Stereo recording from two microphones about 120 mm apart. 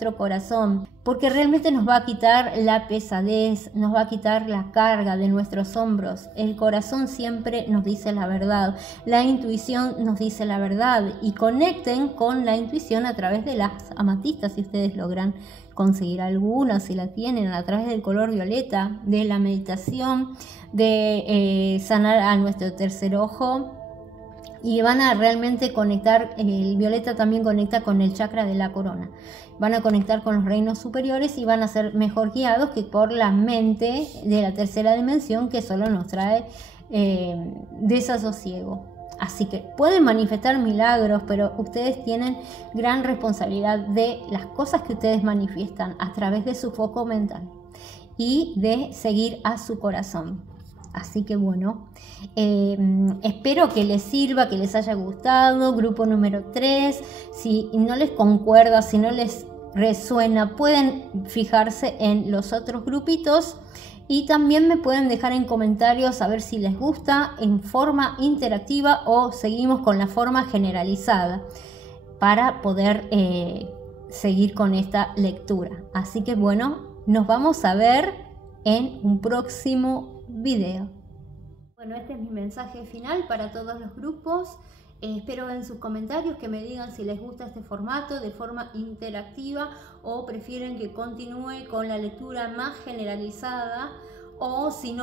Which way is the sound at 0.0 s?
15° left (ahead or behind).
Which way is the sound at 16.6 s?
15° left (ahead or behind).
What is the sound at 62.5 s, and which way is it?
A woman's voice, 15° left (ahead or behind).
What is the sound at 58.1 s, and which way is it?
A woman's voice, 15° left (ahead or behind).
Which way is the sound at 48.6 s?
20° left (ahead or behind).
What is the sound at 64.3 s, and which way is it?
A woman's voice, 20° left (ahead or behind).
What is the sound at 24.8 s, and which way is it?
A woman's voice, 20° left (ahead or behind).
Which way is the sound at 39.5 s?
15° left (ahead or behind).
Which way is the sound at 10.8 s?
20° left (ahead or behind).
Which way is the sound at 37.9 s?
20° left (ahead or behind).